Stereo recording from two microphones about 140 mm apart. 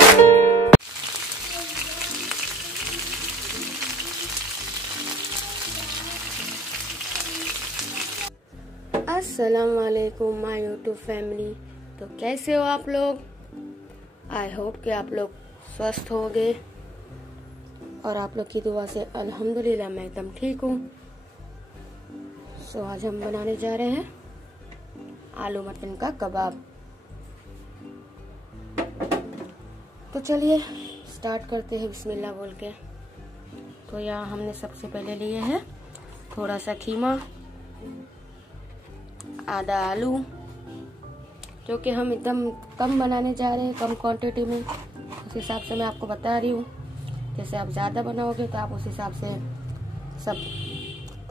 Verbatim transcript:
अस्सलाम वालेकुम my YouTube family. तो कैसे हो आप लोग? आई होप कि आप लोग स्वस्थ होंगे और आप लोग की दुआ से अल्हम्दुलिल्लाह मैं एकदम ठीक हूँ। सो आज हम बनाने जा रहे हैं आलू मटन का कबाब। तो चलिए स्टार्ट करते हैं बिस्मिल्लाह बोल के। तो यहाँ हमने सबसे पहले लिए हैं थोड़ा सा खीमा, आधा आलू, जो कि हम एकदम कम बनाने जा रहे हैं, कम क्वांटिटी में। उस हिसाब से मैं आपको बता रही हूँ। जैसे आप ज़्यादा बनाओगे तो आप उस हिसाब से सब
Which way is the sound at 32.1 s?
15° right (ahead or behind).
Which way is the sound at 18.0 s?
25° right (ahead or behind).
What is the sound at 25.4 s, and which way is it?
A woman's voice, 15° right (ahead or behind).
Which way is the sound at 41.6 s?
10° right (ahead or behind).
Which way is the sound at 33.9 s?
10° right (ahead or behind).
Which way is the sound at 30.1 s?
20° right (ahead or behind).